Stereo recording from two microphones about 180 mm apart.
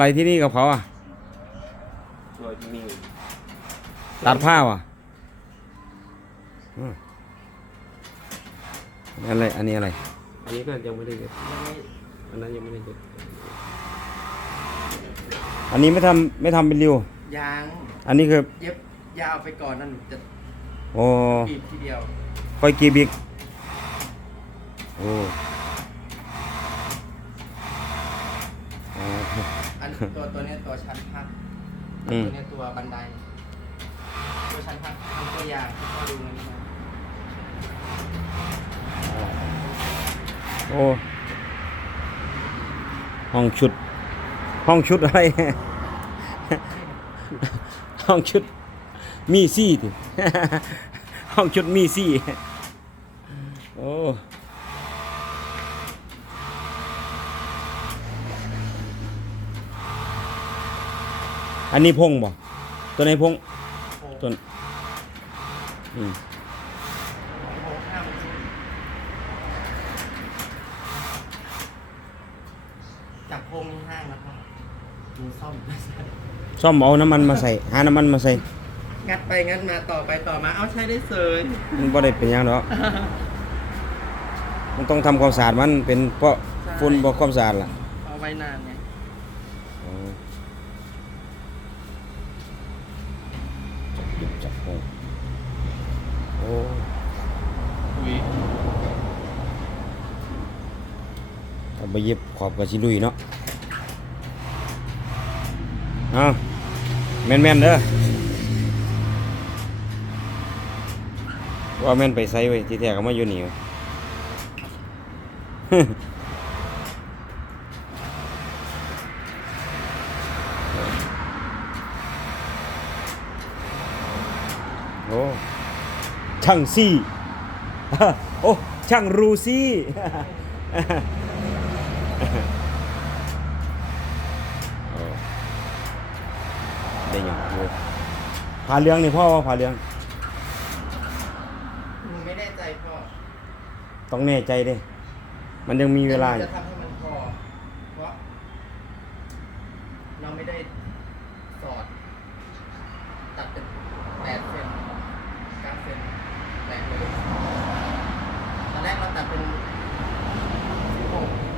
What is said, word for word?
ไปที่นี่กับเขาอ่ะตัวที่นี่ตัดผ้าว่ะอะไรอันนี้อะไรอันนี้ก็ยังไม่ได้เก็บอันนั้นยังไม่ได้เก็บอันนี้ไม่ทำไม่ทำเป็นริวยางอันนี้คือเย็บยาวไปก่อนนั่นจะโอ้กีบทีเดียวค่อยกีบอีกโอ้อันตัวตัวนี้ตัวชั้นพักตัวนี้ตัวบันไดตัวชั้นพักทำตัวอย่างที่เขาดูนั่นนะโอ้ห้องชุดห้องชุดอะไรห้องชุดมีซี่ดิห้องชุดมีซี่โอ้อันนี้พงบ่ตัวไหนพงตัวอืมจากพงนี่ห้างนะครับดูซ่อมซ่อมเอาน้ำมันมาใส่หาน้ำมันมาใส่งัดไปงัดมาต่อไปต่อมาเอาใช้ได้เสยมันบ่ได้เป็นอย่างเนาะมันต้องทำความสะอาดมันเป็นเพราะฝุ่นบ่ความสะอาดล่ะเอาไว้นานไงจับพงโอ้ยถ้าไปเย็บขอบกับชิลุยเนาะเอาแม่นแม่นเด้อว่าแม่นไปไซไว้ที่แท้ก็มาอยู่นี่โอ้ช่างซี่โอ้ช่างรูซี่ได้ยังผ่าเรื่องนี่พ่อว่าผ่าเรื่องไม่แน่ใจพ่อต้องแน่ใจดิมันยังมีเวลาจะทำให้มันพอเพราะเราไม่ได้สอดตัดเป็นแปดเซนเก้าเซนแปดเลยตอนแรกเราตัดเป็นสิบหก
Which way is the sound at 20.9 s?
15° left (ahead or behind).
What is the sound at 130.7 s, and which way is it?
Speech, 5° left (ahead or behind).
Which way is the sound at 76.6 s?
30° left (ahead or behind).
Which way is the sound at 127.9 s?
15° left (ahead or behind).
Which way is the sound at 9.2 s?
5° left (ahead or behind).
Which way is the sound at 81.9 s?
20° left (ahead or behind).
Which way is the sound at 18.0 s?
15° left (ahead or behind).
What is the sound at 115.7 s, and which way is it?
Speech, 10° left (ahead or behind).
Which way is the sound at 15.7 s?
15° left (ahead or behind).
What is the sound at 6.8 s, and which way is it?
Speech, 10° left (ahead or behind).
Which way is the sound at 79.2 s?
50° left (ahead or behind).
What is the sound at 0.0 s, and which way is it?
Speech, 10° left (ahead or behind).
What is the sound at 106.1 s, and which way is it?
Speech, 10° left (ahead or behind).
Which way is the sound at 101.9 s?
30° left (ahead or behind).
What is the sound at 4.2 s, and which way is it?
Speech, 10° left (ahead or behind).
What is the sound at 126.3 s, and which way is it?
Speech, 25° left (ahead or behind).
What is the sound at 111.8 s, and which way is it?
Speech, 5° left (ahead or behind).